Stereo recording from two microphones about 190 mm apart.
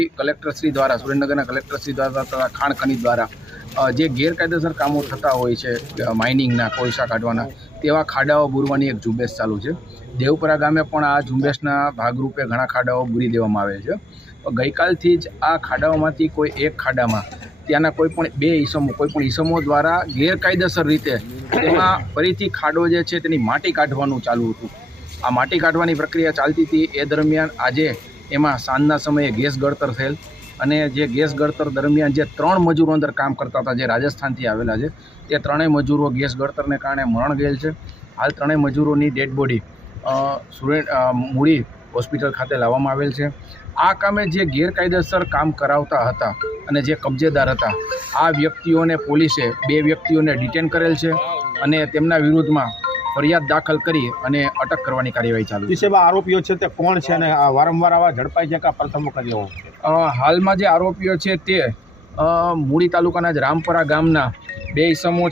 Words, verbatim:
કલેક્ટરશ્રી દ્વારા સુરેન્દ્રનગરના કલેક્ટરશ્રી દ્વારા તથા ખાણ ખનીજ દ્વારા જે ગેરકાયદેસર કામો થતા હોય છે માઇનિંગના, કોલસા કાઢવાના, તેવા ખાડાઓ બુરવાની એક ઝુંબેશ ચાલુ છે. દેવપરા ગામે પણ આ ઝુંબેશના ભાગરૂપે ઘણા ખાડાઓ બુરી દેવામાં આવે છે. ગઈકાલથી જ આ ખાડાઓમાંથી કોઈ એક ખાડામાં ત્યાંના કોઈ પણ બે ઈસમો કોઈ પણ ઈસમો દ્વારા ગેરકાયદેસર રીતે તેમાં ફરીથી ખાડો જે છે તેની માટી કાઢવાનું ચાલુ હતું. આ માટી કાઢવાની પ્રક્રિયા ચાલતી હતી. એ દરમિયાન આજે એમાં સાંજના સમયે ગેસ ગળતર થયેલ અને જે ગેસ ગળતર દરમિયાન જે ત્રણ મજૂરો અંદર કામ કરતા હતા, જે રાજસ્થાનથી આવેલા છે, તે ત્રણેય મજૂરો ગેસ ગળતરને કારણે મરણ ગયેલ છે. હાલ ત્રણેય મજૂરોની dead body Surendra Muli hospital ખાતે લાવવામાં આવેલ છે. આ કામે જે ગેરકાયદેસર કામ કરાવતા હતા અને જે કબજેદાર હતા, આ વ્યક્તિઓને પોલીસે બે વ્યક્તિઓને ડિટેન કરેલ છે અને તેમના વિરુદ્ધમાં ફરિયાદ દાખલ કરી અને અટક કરવાની કાર્યવાહી ચાલુ છે. આરોપીઓ છે તે કોણ છે અને વારંવાર આવા ઝડપાઈ છે કે પ્રથમ વખત? હાલમાં જે આરોપીઓ છે તે મૂળી તાલુકાના જ રામપરા ગામના બે ઈસમો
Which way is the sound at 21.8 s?
Centre (ahead or behind).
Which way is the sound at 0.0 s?
Centre (ahead or behind).